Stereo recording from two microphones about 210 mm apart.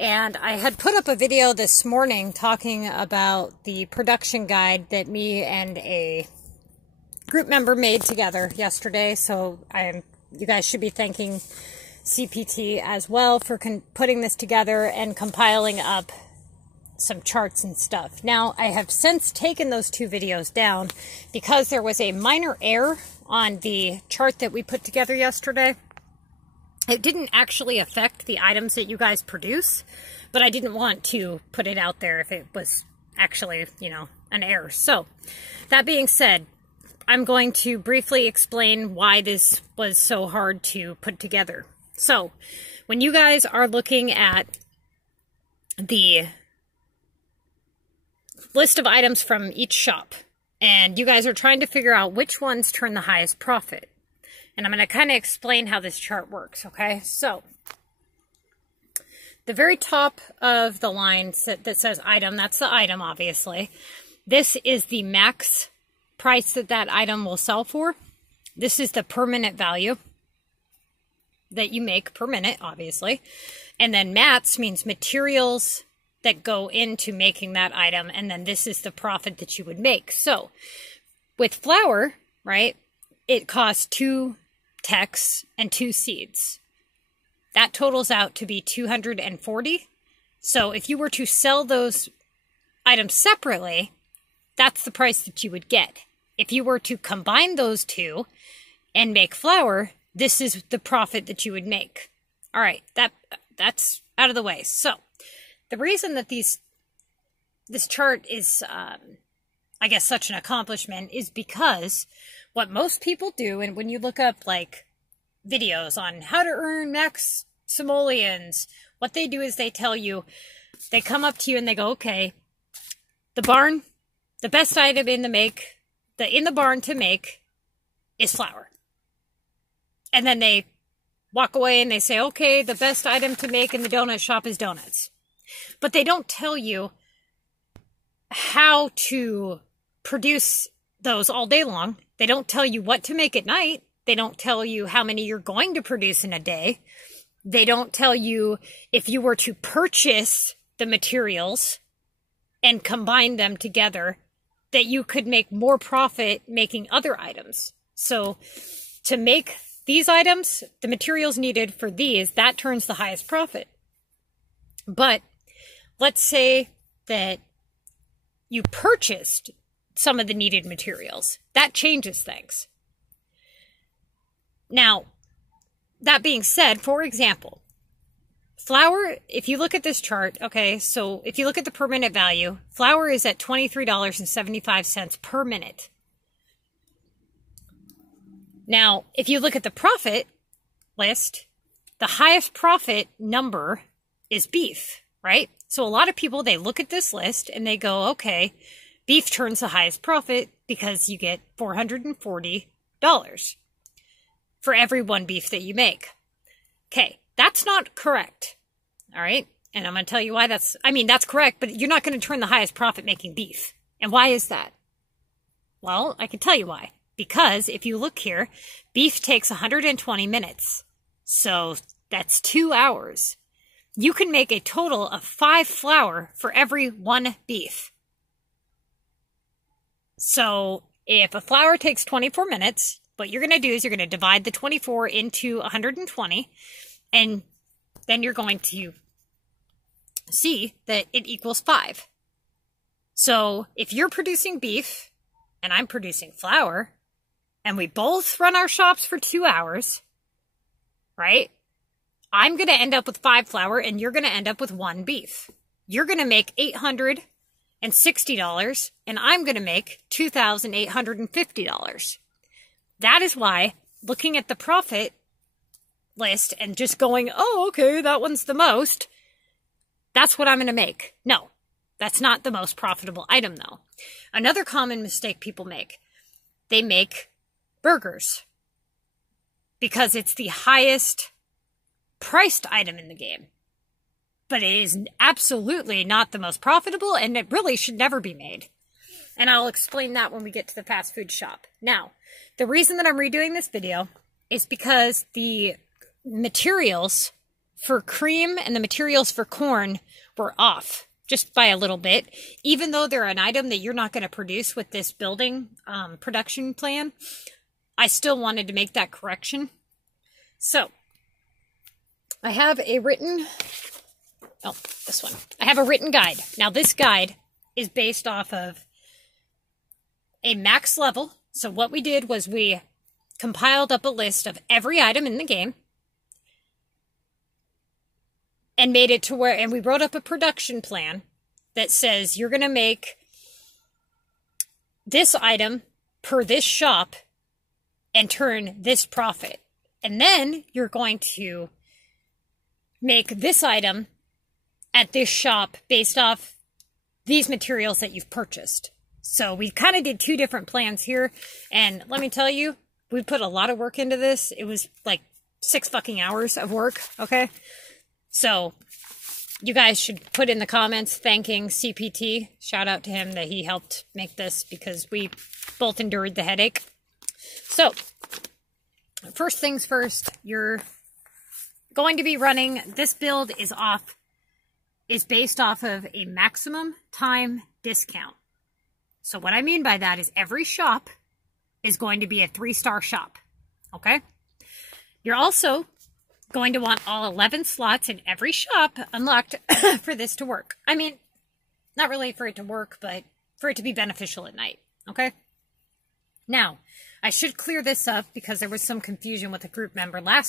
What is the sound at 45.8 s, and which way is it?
Speech, 35° right (ahead or behind).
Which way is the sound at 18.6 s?
20° left (ahead or behind).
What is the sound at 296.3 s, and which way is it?
Speech, centre (ahead or behind).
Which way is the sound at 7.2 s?
30° left (ahead or behind).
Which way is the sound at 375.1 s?
15° right (ahead or behind).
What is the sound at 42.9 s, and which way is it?
Speech, 30° right (ahead or behind).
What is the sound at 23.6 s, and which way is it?
A woman's voice, 5° left (ahead or behind).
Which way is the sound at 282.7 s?
5° left (ahead or behind).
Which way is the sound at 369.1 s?
Centre (ahead or behind).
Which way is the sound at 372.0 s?
5° right (ahead or behind).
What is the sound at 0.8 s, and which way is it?
Speech, 15° left (ahead or behind).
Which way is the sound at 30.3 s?
30° right (ahead or behind).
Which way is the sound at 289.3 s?
10° right (ahead or behind).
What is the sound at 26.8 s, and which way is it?
A woman's voice, 20° right (ahead or behind).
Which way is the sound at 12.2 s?
10° left (ahead or behind).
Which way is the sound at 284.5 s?
10° left (ahead or behind).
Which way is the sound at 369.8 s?
15° right (ahead or behind).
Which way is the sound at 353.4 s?
Centre (ahead or behind).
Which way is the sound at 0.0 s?
10° right (ahead or behind).